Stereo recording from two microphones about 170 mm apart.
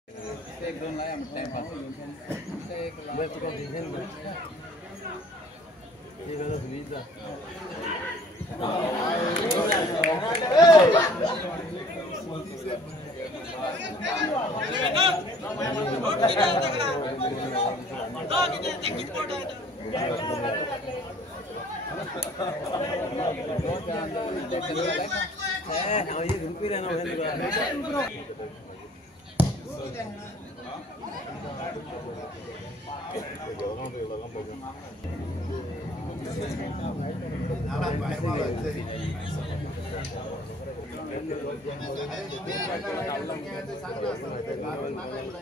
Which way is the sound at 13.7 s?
90° right.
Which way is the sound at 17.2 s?
35° left (ahead or behind).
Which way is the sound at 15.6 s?
25° left (ahead or behind).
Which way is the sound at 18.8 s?
35° right (ahead or behind).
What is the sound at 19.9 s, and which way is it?
Speech, 25° left (ahead or behind).